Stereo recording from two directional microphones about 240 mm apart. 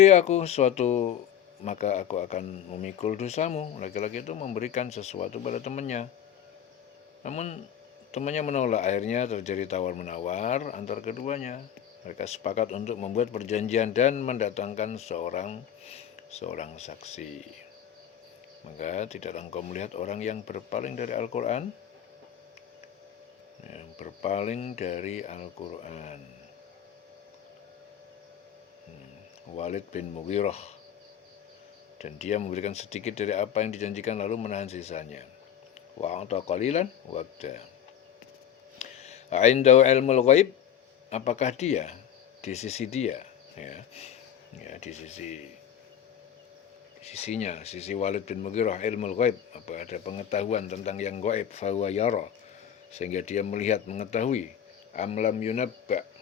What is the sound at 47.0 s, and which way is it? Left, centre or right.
Speech, left.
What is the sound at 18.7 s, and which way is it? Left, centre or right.
Speech, left.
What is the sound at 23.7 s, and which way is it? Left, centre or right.
Speech, left.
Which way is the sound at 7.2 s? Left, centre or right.
Left.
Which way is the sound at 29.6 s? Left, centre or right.
Left.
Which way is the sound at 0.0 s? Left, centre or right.
Left.